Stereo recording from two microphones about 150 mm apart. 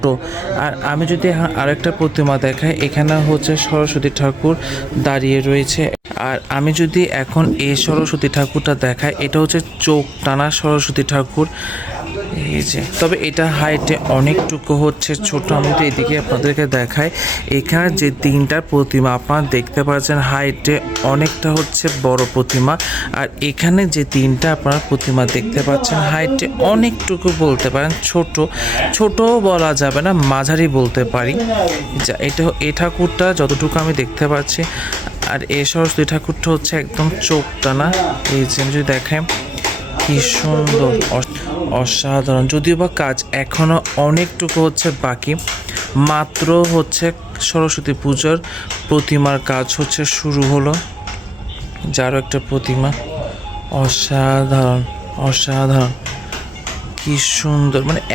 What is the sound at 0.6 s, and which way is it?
A man's voice, 15° right (ahead or behind).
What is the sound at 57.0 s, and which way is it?
Speech, centre (ahead or behind).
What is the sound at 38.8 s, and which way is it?
Speech, 5° right (ahead or behind).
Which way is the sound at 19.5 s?
15° right (ahead or behind).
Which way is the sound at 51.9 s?
Centre (ahead or behind).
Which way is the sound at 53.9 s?
10° right (ahead or behind).